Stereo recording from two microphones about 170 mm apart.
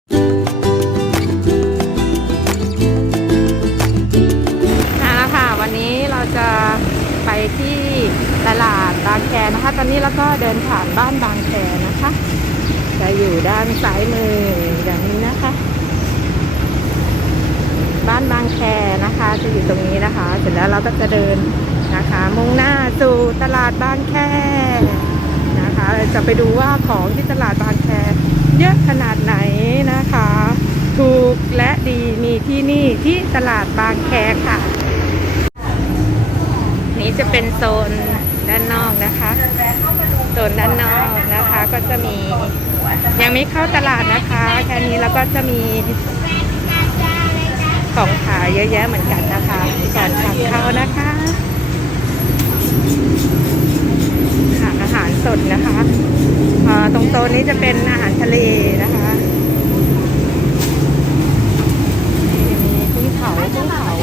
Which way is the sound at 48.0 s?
10° right (ahead or behind).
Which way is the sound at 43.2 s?
5° right (ahead or behind).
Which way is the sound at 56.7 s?
15° right (ahead or behind).